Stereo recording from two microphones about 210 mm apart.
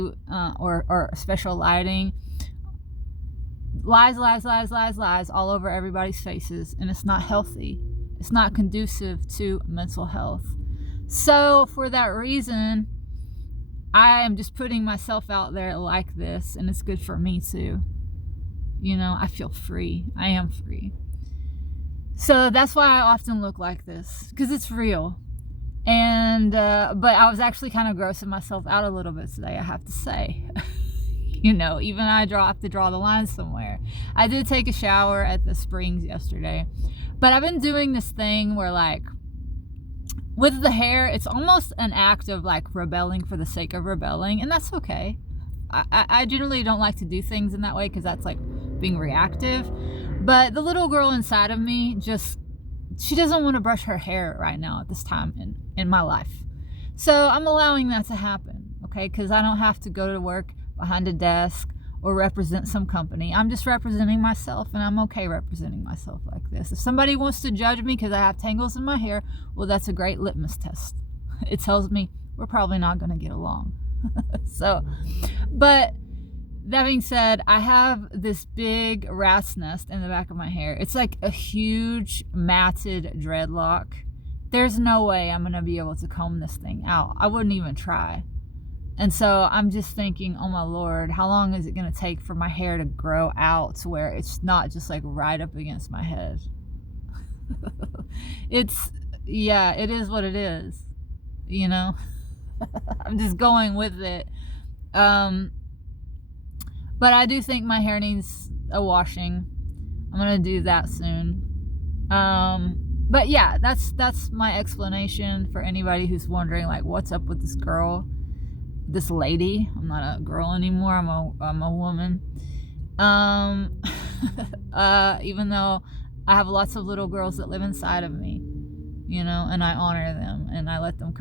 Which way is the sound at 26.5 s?
20° left (ahead or behind).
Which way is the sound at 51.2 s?
20° left (ahead or behind).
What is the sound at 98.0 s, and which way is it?
Speech, 20° left (ahead or behind).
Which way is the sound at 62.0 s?
25° left (ahead or behind).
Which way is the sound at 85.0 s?
20° left (ahead or behind).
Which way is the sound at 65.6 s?
20° left (ahead or behind).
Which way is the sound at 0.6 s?
20° left (ahead or behind).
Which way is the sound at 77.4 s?
20° left (ahead or behind).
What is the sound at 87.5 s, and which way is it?
Speech, 20° left (ahead or behind).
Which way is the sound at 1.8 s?
20° left (ahead or behind).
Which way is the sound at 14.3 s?
25° left (ahead or behind).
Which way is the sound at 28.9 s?
50° left (ahead or behind).